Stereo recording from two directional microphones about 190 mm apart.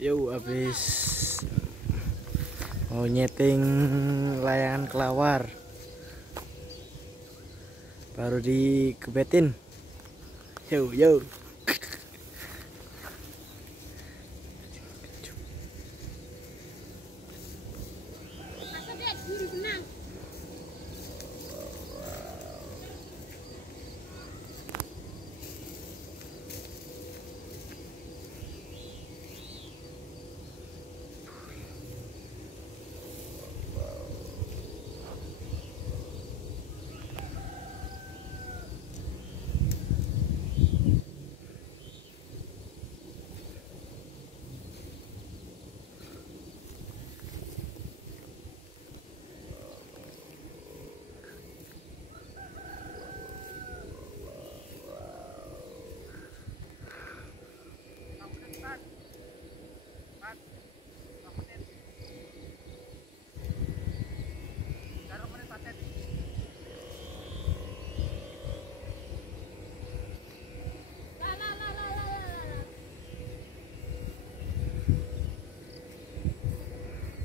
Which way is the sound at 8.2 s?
5° right (ahead or behind).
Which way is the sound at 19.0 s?
55° left (ahead or behind).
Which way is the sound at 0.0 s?
5° right (ahead or behind).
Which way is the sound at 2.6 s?
5° right (ahead or behind).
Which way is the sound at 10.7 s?
10° right (ahead or behind).